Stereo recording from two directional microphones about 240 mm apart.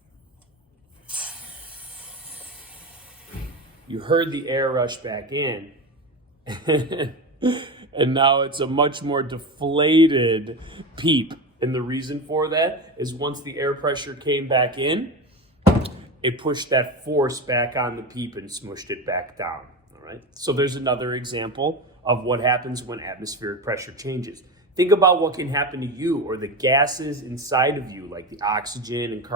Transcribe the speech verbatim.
You heard the air rush back in. And now it's a much more deflated PEEP. And the reason for that is once the air pressure came back in, it pushed that force back on the PEEP and smushed it back down. All right. So there's another example of what happens when atmospheric pressure changes. Think about what can happen to you or the gases inside of you, like the oxygen and carbon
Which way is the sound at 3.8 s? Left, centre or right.
Centre.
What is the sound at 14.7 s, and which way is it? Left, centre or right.
A man's voice, centre.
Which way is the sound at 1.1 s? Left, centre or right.
Centre.